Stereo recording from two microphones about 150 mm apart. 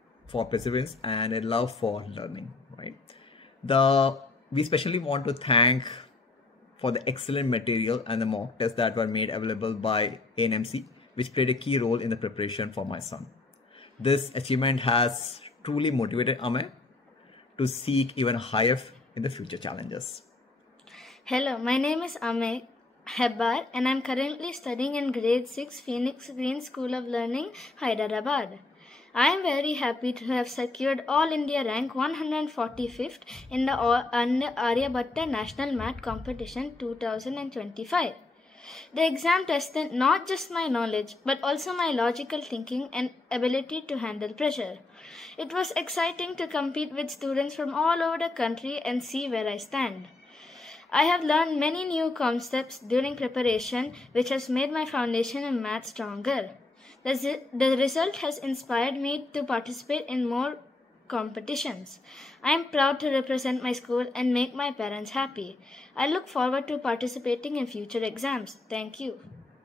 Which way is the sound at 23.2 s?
5° left (ahead or behind).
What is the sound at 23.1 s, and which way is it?
Cat, 5° left (ahead or behind).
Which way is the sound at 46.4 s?
5° left (ahead or behind).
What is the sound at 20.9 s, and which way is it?
A woman's voice, centre (ahead or behind).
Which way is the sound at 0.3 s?
35° left (ahead or behind).